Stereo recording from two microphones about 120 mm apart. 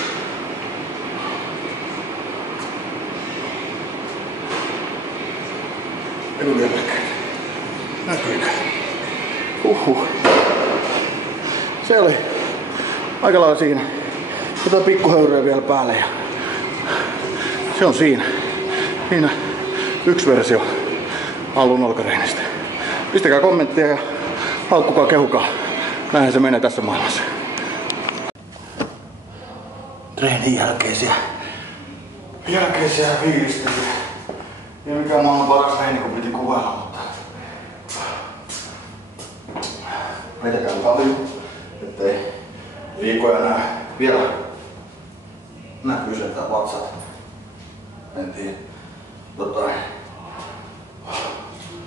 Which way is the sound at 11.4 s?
30° right (ahead or behind).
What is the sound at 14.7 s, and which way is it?
A man's voice, 30° right (ahead or behind).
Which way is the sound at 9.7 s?
20° right (ahead or behind).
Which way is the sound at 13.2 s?
15° right (ahead or behind).